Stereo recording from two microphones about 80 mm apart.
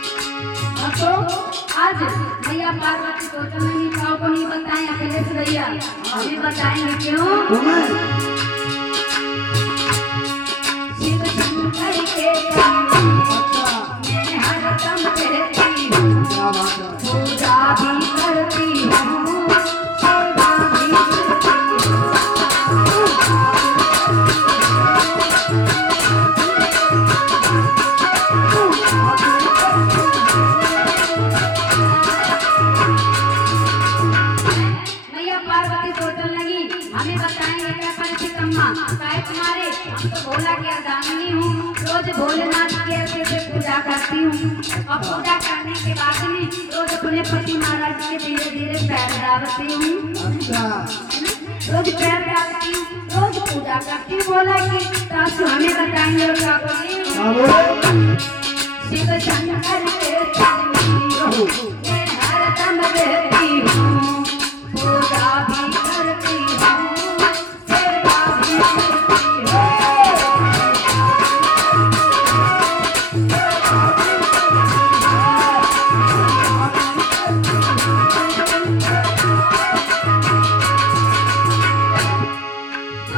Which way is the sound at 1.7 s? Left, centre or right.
Left.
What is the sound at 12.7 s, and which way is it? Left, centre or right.
Music, left.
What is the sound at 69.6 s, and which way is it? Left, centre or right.
Music, left.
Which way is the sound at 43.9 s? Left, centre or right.
Left.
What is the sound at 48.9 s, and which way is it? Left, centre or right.
Music, left.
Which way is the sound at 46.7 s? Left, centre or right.
Left.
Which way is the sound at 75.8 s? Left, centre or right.
Left.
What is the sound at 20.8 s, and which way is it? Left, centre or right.
Music, left.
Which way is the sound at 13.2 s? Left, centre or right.
Left.